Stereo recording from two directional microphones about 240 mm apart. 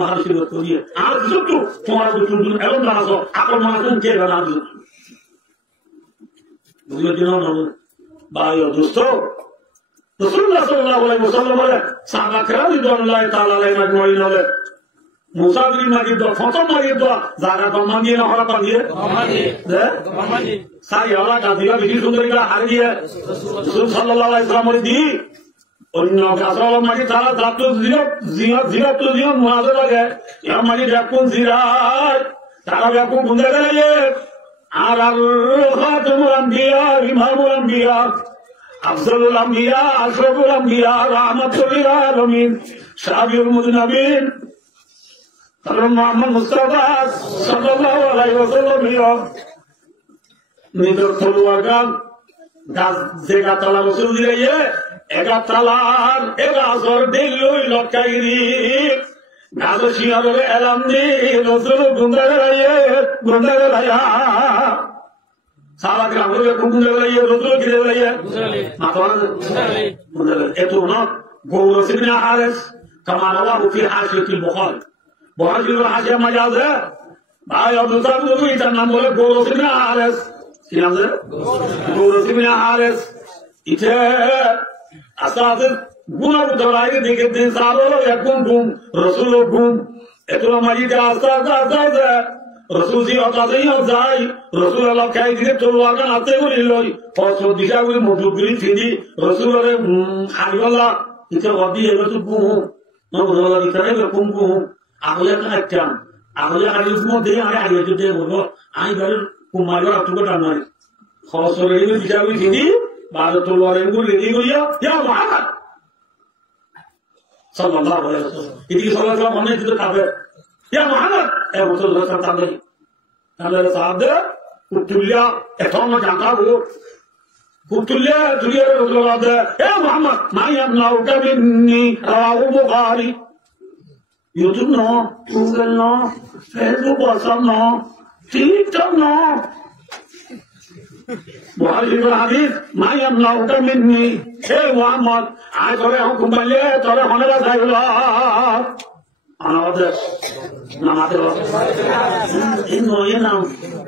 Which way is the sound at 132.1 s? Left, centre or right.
Left.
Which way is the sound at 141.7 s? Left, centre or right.
Left.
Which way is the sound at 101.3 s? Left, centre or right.
Centre.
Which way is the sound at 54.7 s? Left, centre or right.
Left.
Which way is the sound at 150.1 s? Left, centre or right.
Left.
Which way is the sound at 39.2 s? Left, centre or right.
Left.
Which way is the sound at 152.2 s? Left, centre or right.
Left.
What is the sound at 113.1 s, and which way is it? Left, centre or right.
A man's voice, centre.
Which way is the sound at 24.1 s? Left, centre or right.
Left.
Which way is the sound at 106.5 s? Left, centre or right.
Left.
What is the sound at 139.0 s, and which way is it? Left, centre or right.
A man's voice, left.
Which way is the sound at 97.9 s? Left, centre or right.
Left.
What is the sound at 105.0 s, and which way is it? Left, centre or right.
Speech, centre.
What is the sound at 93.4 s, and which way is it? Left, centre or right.
A man's voice, left.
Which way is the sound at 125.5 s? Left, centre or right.
Centre.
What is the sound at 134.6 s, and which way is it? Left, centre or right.
A man's voice, left.